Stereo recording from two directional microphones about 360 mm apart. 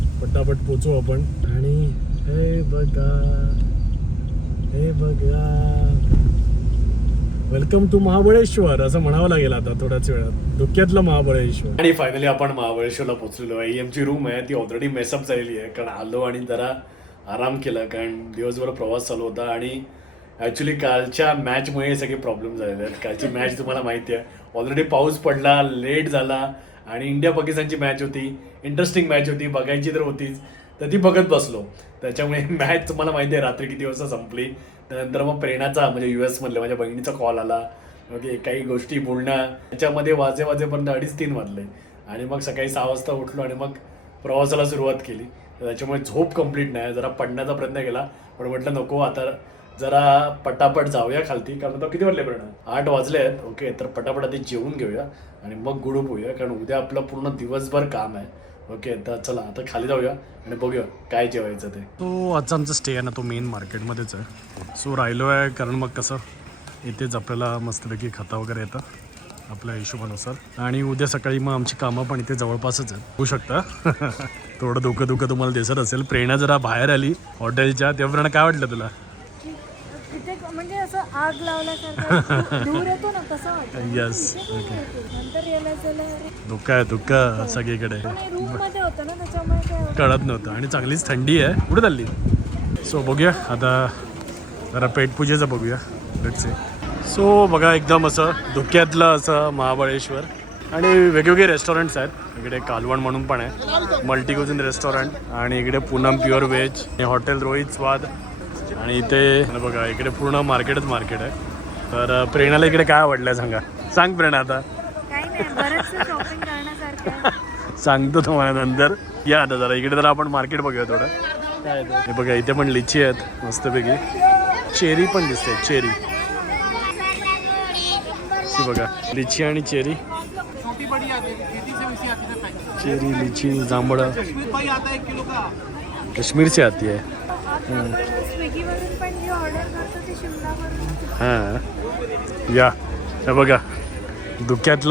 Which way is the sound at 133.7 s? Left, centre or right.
Centre.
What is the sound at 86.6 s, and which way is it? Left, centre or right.
Speech, centre.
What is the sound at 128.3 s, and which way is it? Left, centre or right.
Children playing, left.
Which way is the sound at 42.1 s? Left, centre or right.
Centre.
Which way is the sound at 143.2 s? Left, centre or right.
Centre.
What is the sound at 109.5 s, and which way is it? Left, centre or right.
A man's voice, centre.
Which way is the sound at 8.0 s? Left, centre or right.
Centre.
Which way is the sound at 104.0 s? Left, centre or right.
Centre.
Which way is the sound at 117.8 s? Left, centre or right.
Centre.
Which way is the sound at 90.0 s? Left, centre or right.
Centre.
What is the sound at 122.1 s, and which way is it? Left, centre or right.
A man's voice, centre.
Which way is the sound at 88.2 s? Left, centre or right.
Centre.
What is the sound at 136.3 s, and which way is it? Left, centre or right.
Speech, centre.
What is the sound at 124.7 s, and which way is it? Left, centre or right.
Speech, centre.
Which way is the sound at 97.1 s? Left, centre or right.
Centre.